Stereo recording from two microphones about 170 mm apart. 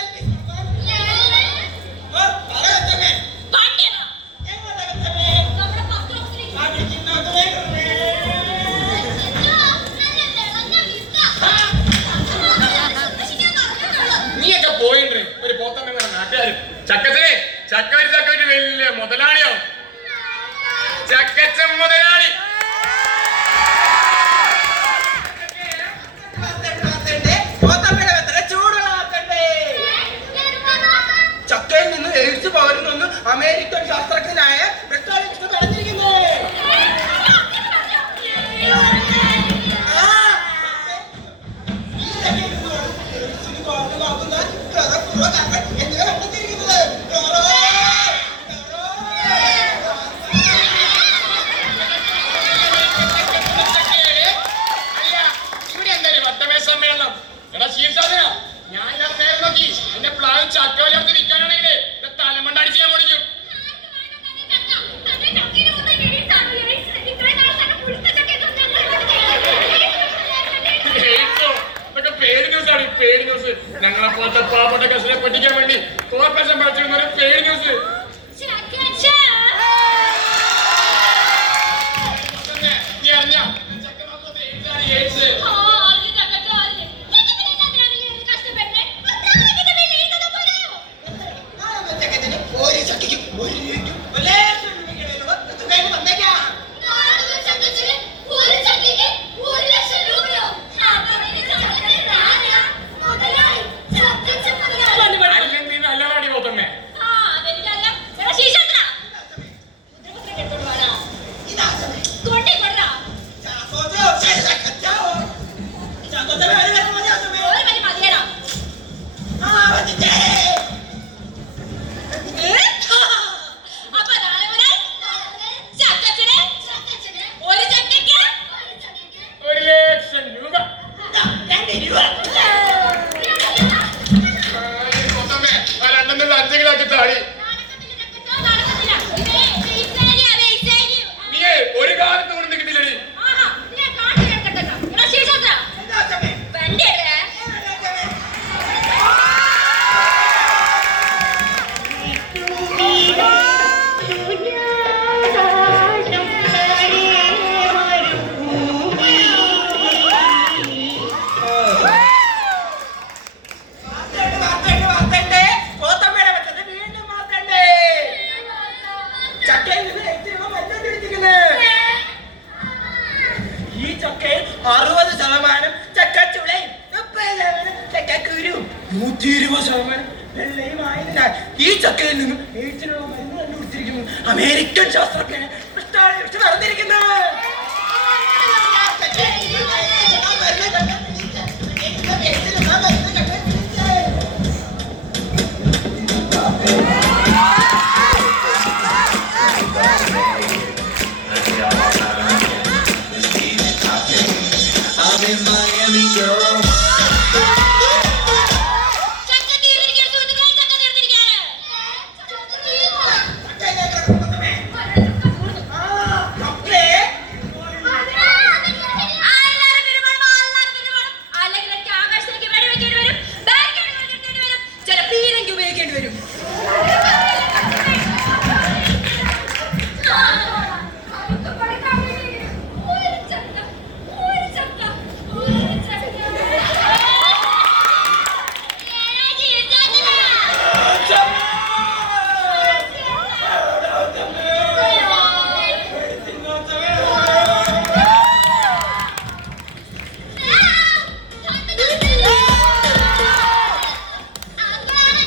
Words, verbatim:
നീയൊക്കെ പോയിട്ടുണ്ട് ഒരു പോത്തമ്മ നാട്ടുകാരും ചക്കച്ചനെ ചക്കവരി ചക്കവരി വലിയ മുതലാളിയോ ചക്കച്ചൻ മുതലാളി ചക്കയിൽ നിന്ന് എഴുത്തു പകരുന്നു അമേരിക്കൻ ശാസ്ത്രജ്ഞനായ ബ്രിട്ടാനിസ്റ്റ് പറഞ്ഞിരിക്കുന്നു. ഞങ്ങളെ പോലത്തെ പാവപ്പെട്ട കർഷകരെ പറ്റിക്കാൻ വേണ്ടി കോർപ്പറേഷൻ പഠിച്ചിരുന്ന ഒരു പേര് ന്യൂസ്. നീ അറിഞ്ഞ ഒരു കാലത്ത് കൊണ്ട് കിട്ടില്ലടി. അറുപത് ശതമാനം ചക്കച്ചുളയും മുപ്പത് ശതമാനം ചക്കക്കുരു നൂറ്റി ഇരുപത് ശതമാനം വെള്ളയുമായതിനാൽ ഈ ചക്കയിൽ നിന്നും എഴുത്തിനുള്ള മരുന്ന് കണ്ടുപിടിച്ചിരിക്കുന്നു അമേരിക്കൻ ശാസ്ത്രജ്ഞനെ നടന്നിരിക്കുന്നു.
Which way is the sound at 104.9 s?
35° right (ahead or behind).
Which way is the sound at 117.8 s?
35° right (ahead or behind).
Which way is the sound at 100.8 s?
35° right (ahead or behind).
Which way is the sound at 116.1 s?
35° right (ahead or behind).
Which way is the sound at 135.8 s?
30° right (ahead or behind).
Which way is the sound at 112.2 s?
35° right (ahead or behind).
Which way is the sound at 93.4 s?
30° right (ahead or behind).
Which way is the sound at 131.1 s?
40° right (ahead or behind).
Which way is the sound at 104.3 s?
35° right (ahead or behind).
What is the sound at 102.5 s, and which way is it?
Children playing, 35° right (ahead or behind).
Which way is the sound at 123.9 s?
30° right (ahead or behind).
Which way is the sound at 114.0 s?
35° right (ahead or behind).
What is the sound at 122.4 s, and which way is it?
Hiccup, 30° right (ahead or behind).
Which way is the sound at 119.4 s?
35° right (ahead or behind).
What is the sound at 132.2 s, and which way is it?
Children playing, 40° right (ahead or behind).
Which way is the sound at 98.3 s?
30° right (ahead or behind).